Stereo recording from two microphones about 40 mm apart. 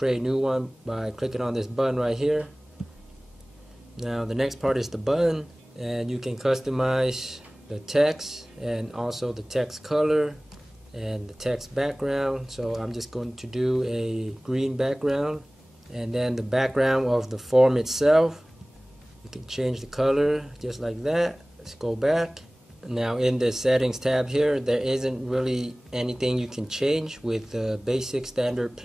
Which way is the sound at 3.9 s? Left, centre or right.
Centre.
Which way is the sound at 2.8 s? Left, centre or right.
Right.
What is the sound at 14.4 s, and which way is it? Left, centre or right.
Speech, centre.